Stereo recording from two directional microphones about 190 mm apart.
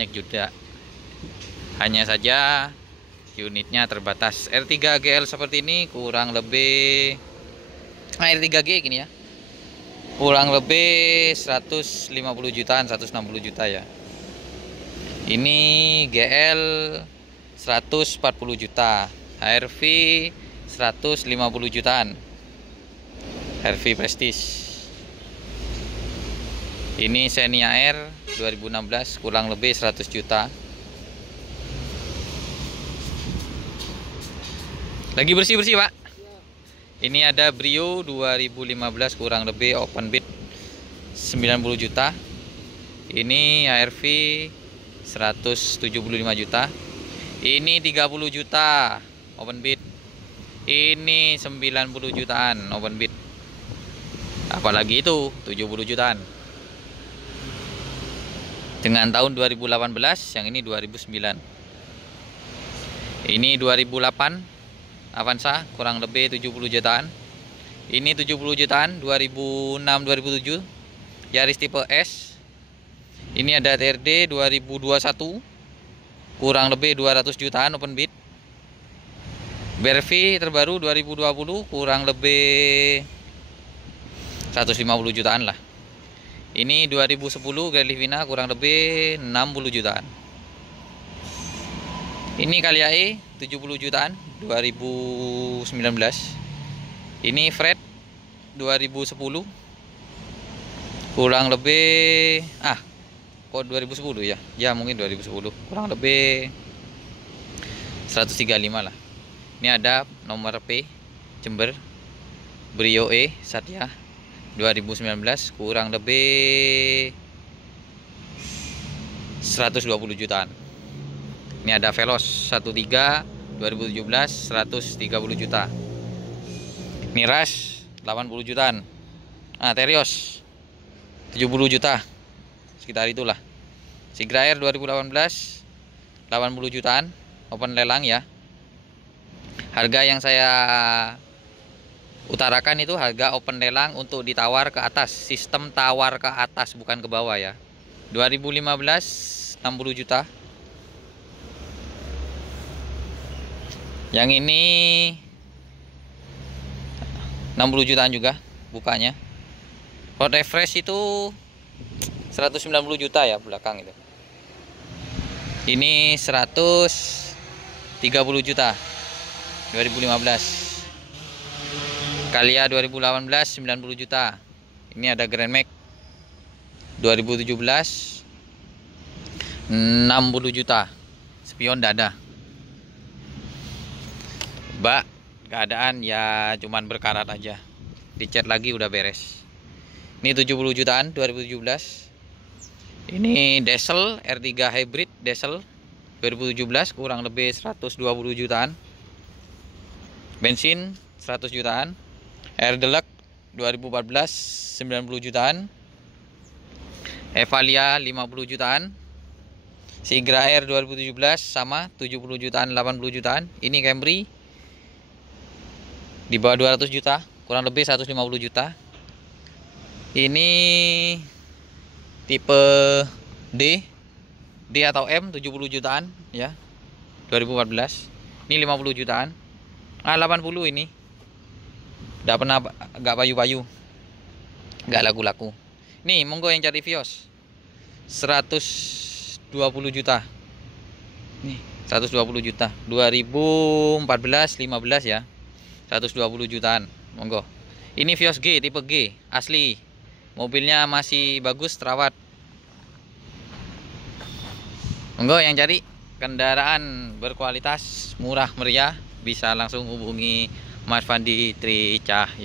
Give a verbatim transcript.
juga. Hanya saja unitnya terbatas. R tiga G L seperti ini kurang lebih nah, R tiga G gini ya. Kurang lebih seratus lima puluh jutaan, seratus enam puluh juta ya. Ini G L seratus empat puluh juta, H R V seratus lima puluh jutaan. H R V Prestige. Ini Xenia R dua ribu enam belas kurang lebih seratus juta. Lagi bersih-bersih, Pak. Ini ada Brio dua ribu lima belas kurang lebih open bid sembilan puluh juta. Ini H R V seratus tujuh puluh lima juta. Ini tiga puluh juta open bid. Ini sembilan puluh jutaan open bid. Apalagi itu tujuh puluh jutaan. Dengan tahun dua ribu delapan belas, yang ini dua ribu sembilan. Ini dua ribu delapan Avanza kurang lebih tujuh puluh jutaan. Ini tujuh puluh jutaan dua ribu enam dua ribu tujuh. Yaris tipe S. Ini ada T R D dua ribu dua puluh satu kurang lebih dua ratus jutaan open bid. B R V terbaru dua ribu dua puluh kurang lebih seratus lima puluh jutaan lah. Ini dua ribu sepuluh Galivina kurang lebih enam puluh jutaan. Ini Calya E tujuh puluh jutaan dua ribu sembilan belas. Ini Fred dua ribu sepuluh kurang lebih ah kok dua ribu sepuluh ya. Ya mungkin dua ribu sepuluh kurang lebih seratus tiga puluh lima lah. Ini ada nomor P Jember Brio E Satya dua ribu sembilan belas kurang lebih seratus dua puluh jutaan. Ini ada Veloz satu tiga dua ribu tujuh belas seratus tiga puluh juta. Ini Rush delapan puluh jutaan. Ah, Terios tujuh puluh juta. Sekitar itulah. Sigra Air dua ribu delapan belas delapan puluh jutaan open lelang ya. Harga yang saya utarakan itu harga open lelang untuk ditawar ke atas, sistem tawar ke atas bukan ke bawah ya. dua ribu lima belas enam puluh juta. Yang ini enam puluh jutaan juga bukanya. Road refresh itu seratus sembilan puluh juta ya belakang itu. Ini seratus tiga puluh juta dua ribu lima belas. Calya dua ribu delapan belas sembilan puluh juta. Ini ada Grand Max dua ribu tujuh belas enam puluh juta. Spion dada. Mbak, keadaan ya cuman berkarat aja. Dicat lagi udah beres. Ini tujuh puluh jutaan dua ribu tujuh belas. Ini diesel R tiga hybrid diesel dua ribu tujuh belas kurang lebih seratus dua puluh jutaan. Bensin seratus jutaan. Air Deluxe dua ribu empat belas sembilan puluh jutaan. Evalia lima puluh jutaan. Sigra Air dua ribu tujuh belas sama tujuh puluh jutaan delapan puluh jutaan. Ini Camry di bawah dua ratus juta, kurang lebih seratus lima puluh juta. Ini tipe D, D atau M tujuh puluh jutaan ya. dua ribu empat belas. Ini lima puluh jutaan. Ah delapan puluh ini. Enggak pernah enggak payu-payu. Enggak laku-laku. Nih, monggo yang cari Vios. seratus dua puluh juta. Nih, seratus dua puluh juta. dua ribu empat belas lima belas ya. seratus dua puluh jutaan, monggo. Ini Vios G tipe G asli. Mobilnya masih bagus, terawat. Monggo yang cari kendaraan berkualitas, murah meriah, bisa langsung hubungi Mas Fandi Tri Cahyo.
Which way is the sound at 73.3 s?
Centre (ahead or behind).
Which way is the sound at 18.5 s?
45° right (ahead or behind).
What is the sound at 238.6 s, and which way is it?
Music, centre (ahead or behind).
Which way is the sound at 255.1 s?
20° left (ahead or behind).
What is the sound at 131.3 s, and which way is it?
A man's voice, 5° right (ahead or behind).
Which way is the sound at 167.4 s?
55° left (ahead or behind).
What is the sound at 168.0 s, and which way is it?
Speech, 5° right (ahead or behind).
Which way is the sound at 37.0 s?
5° left (ahead or behind).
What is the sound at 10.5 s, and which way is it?
Speech, centre (ahead or behind).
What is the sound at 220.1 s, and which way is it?
A man's voice, 10° left (ahead or behind).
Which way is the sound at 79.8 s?
5° left (ahead or behind).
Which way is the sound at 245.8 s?
5° left (ahead or behind).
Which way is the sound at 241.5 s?
5° left (ahead or behind).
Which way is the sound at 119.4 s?
5° left (ahead or behind).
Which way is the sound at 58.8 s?
10° left (ahead or behind).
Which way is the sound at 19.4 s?
Centre (ahead or behind).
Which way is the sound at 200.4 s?
15° left (ahead or behind).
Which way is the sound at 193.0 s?
5° left (ahead or behind).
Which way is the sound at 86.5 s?
5° left (ahead or behind).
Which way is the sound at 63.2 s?
5° left (ahead or behind).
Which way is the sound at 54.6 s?
5° left (ahead or behind).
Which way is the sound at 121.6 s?
15° left (ahead or behind).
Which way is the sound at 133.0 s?
5° right (ahead or behind).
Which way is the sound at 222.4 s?
5° left (ahead or behind).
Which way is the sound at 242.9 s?
20° left (ahead or behind).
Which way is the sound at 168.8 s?
60° left (ahead or behind).